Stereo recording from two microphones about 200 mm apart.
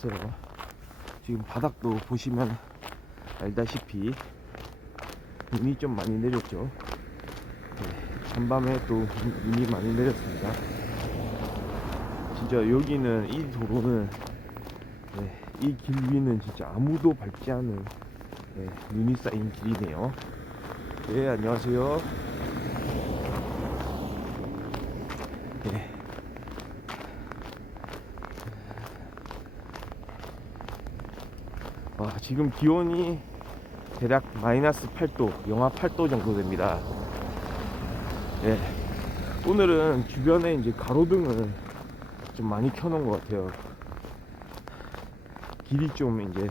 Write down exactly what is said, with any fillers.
지금 바닥도 보시면 알다시피 눈이 좀 많이 내렸죠. 네, 간밤에 또 눈이 많이 내렸습니다. 진짜 여기는 이 도로는 네, 이 길 위는 진짜 아무도 밟지 않은 네, 눈이 쌓인 길이네요. 네, 안녕하세요. 네. 와, 지금 기온이 대략 마이너스 팔 도, 영하 팔 도 정도 됩니다. 네. 오늘은 주변에 이제 가로등을 좀 많이 켜놓은 것 같아요. 길이 좀 이제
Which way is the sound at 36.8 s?
15° right (ahead or behind).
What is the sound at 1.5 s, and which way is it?
Speech, centre (ahead or behind).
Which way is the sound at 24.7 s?
5° left (ahead or behind).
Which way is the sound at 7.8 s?
5° left (ahead or behind).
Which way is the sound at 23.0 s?
30° left (ahead or behind).